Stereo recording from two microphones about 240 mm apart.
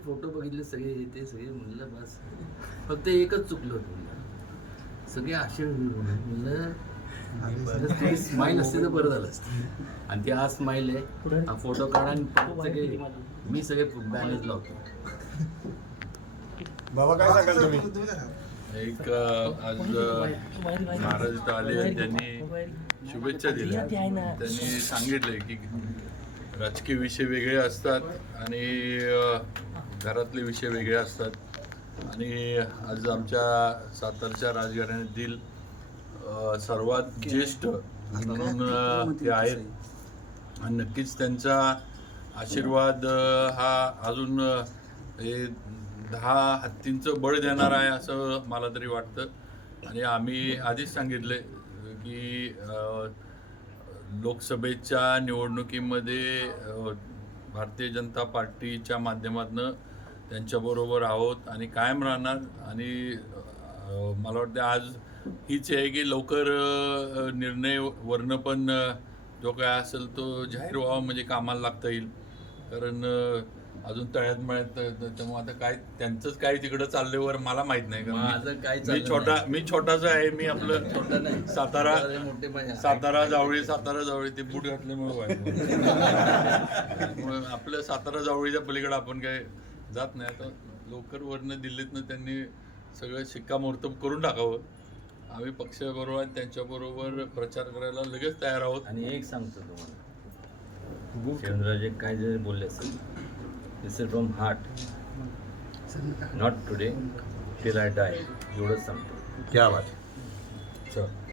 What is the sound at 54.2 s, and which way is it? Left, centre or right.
Speech, centre.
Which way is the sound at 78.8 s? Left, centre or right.
Centre.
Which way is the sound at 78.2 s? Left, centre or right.
Centre.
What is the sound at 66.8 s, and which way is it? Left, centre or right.
A man's voice, centre.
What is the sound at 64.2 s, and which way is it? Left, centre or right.
Speech, centre.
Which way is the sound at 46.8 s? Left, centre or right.
Centre.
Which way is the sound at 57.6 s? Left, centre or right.
Centre.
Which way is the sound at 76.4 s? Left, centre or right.
Centre.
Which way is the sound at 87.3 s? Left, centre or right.
Centre.